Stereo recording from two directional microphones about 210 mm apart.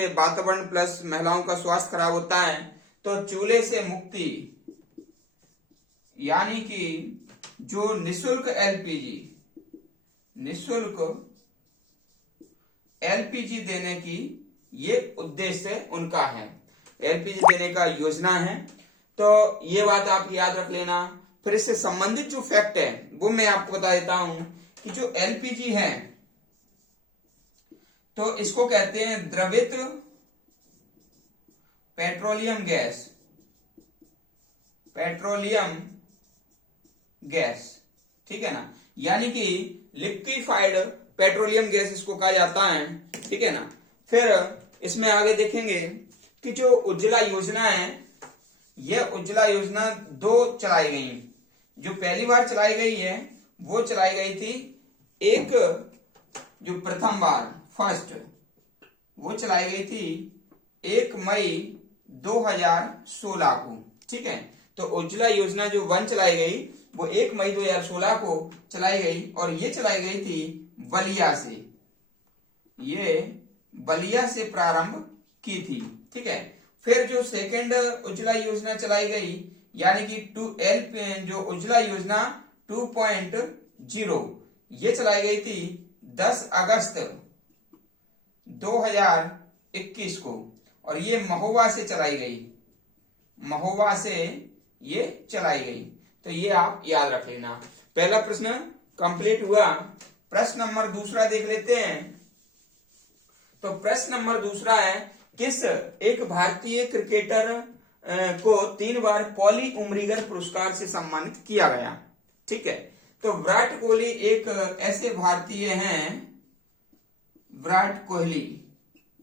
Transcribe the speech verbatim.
वातावरण प्लस महिलाओं का स्वास्थ्य खराब होता है, तो चूल्हे से मुक्ति यानी कि जो निःशुल्क एलपीजी निःशुल्क एलपीजी देने की ये उद्देश्य उनका है, एलपीजी देने का योजना है। तो ये बात आप याद रख लेना। फिर इससे संबंधित जो फैक्ट है वो मैं आपको बता देता हूं कि जो एलपीजी है तो इसको कहते हैं द्रवित पेट्रोलियम गैस, पेट्रोलियम गैस, ठीक है ना, यानी कि लिक्विफाइड पेट्रोलियम गैस इसको कहा जाता है, ठीक है ना। फिर इसमें आगे देखेंगे कि जो उज्ज्वला योजना है, यह उज्ज्वला योजना दो चलाई गई। जो पहली बार चलाई गई है वो चलाई गई थी, एक जो प्रथम बार फर्स्ट वो चलाई गई थी एक मई दो हज़ार सोलह को, ठीक है। तो उज्ज्वला योजना जो वन चलाई गई वो एक मई दो हज़ार सोलह को चलाई गई और ये चलाई गई थी बलिया से, ये बलिया से प्रारंभ की थी, ठीक है। फिर जो सेकंड उज्ज्वला योजना चलाई गई यानी कि टू एल जो उज्ज्वला योजना टू पॉइंट ज़ीरो ये चलाई गई थी दस अगस्त दो हज़ार इक्कीस को और ये महोबा से चलाई गई, महोबा से ये चलाई गई। तो ये आप याद रख लेना। पहला प्रश्न कंप्लीट हुआ। प्रश्न नंबर दूसरा देख लेते हैं। तो प्रश्न नंबर दूसरा है, किस एक भारतीय क्रिकेटर को तीन बार पॉली उमरीगर पुरस्कार से सम्मानित किया गया, ठीक है। तो विराट कोहली एक ऐसे भारतीय हैं, विराट कोहली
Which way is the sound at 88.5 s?
15° right (ahead or behind).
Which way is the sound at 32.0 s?
15° right (ahead or behind).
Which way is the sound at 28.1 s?
20° right (ahead or behind).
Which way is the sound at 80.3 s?
20° right (ahead or behind).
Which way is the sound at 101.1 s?
15° right (ahead or behind).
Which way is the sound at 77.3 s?
20° right (ahead or behind).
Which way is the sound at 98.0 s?
25° right (ahead or behind).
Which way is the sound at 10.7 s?
20° right (ahead or behind).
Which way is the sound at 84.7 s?
20° right (ahead or behind).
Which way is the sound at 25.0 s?
20° right (ahead or behind).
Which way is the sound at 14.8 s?
15° right (ahead or behind).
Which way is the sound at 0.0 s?
10° right (ahead or behind).